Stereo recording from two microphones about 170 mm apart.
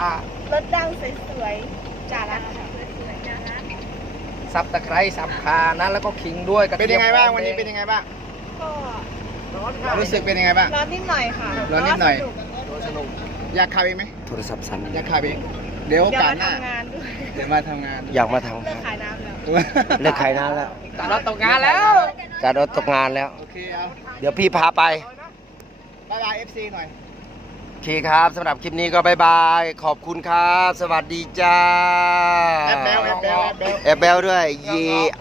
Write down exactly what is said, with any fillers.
รถดังสวยๆจารันค่ะสวยๆจารันซับตะไคร้สับขานะแล้วก็ขิงด้วยเป็นยังไงบ้างวันนี้เป็นยังไงบ้างก็ร้อนรู้สึกเป็นยังไงบ้างร้อนนิดหน่อยค่ะร้อนนิดหน่อยสนุกอยากขับอีกไหมโทรศัพท์สั่นอยากขับอีกเดี๋ยวโอกาสหน้าเดี๋ยวมาทำงานอยากมาทำเลิกขายน้ำแล้วเลิกขายน้ำแล้วจอดรถตกงานแล้วจอดรถตกงานแล้วโอเคเอาเดี๋ยวพี่พาไปบายบาย เอฟ ซี หน่อยโอเคครับสำหรับคลิปนี้ก็บายบายขอบคุณครับสวัสดีจ้าแอบเบลแอบเบลแอบเบลด้วยยี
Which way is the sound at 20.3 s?
20° right (ahead or behind).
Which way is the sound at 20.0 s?
Centre (ahead or behind).